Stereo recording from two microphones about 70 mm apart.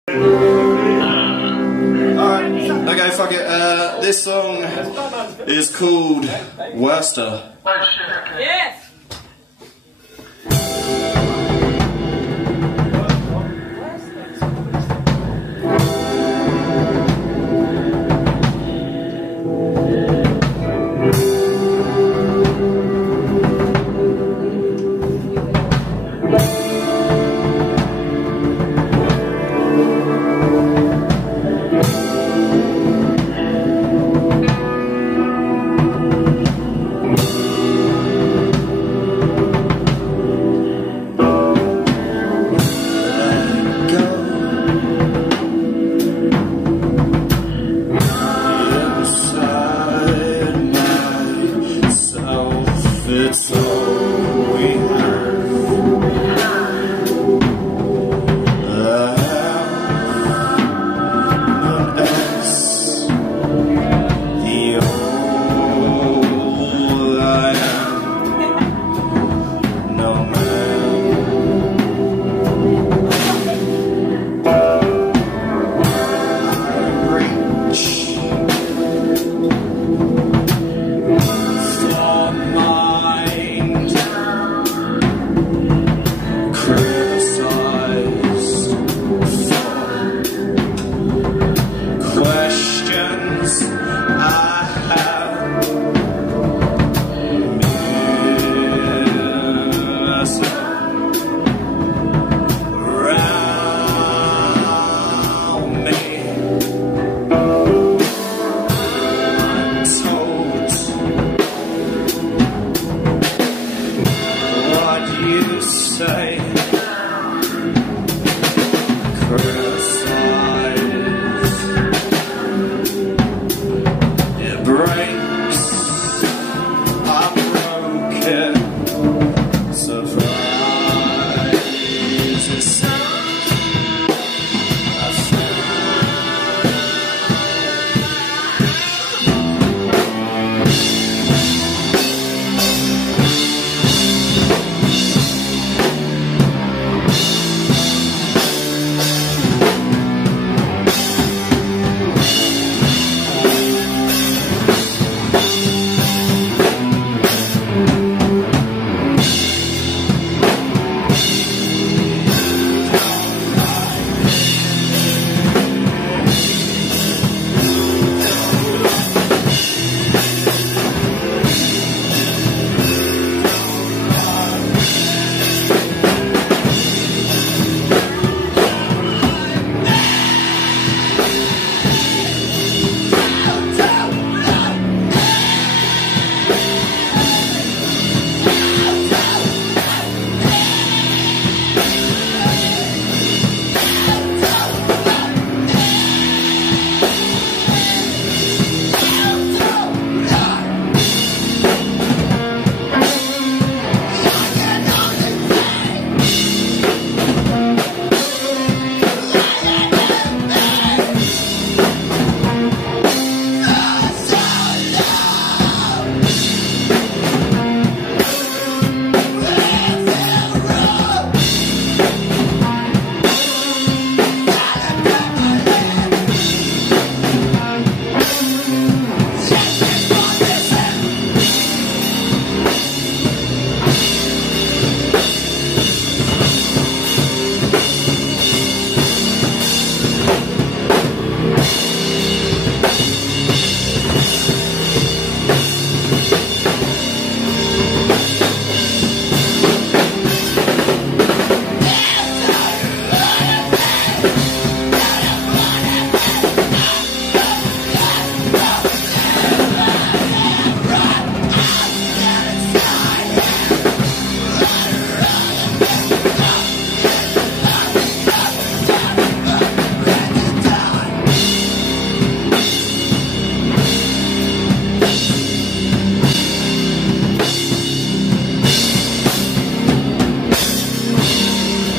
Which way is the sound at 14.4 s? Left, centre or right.
Left.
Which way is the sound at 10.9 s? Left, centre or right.
Centre.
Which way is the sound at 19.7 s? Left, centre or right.
Left.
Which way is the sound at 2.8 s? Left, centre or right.
Left.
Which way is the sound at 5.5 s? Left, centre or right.
Left.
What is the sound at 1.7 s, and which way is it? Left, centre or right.
Music, centre.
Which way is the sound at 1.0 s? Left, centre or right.
Left.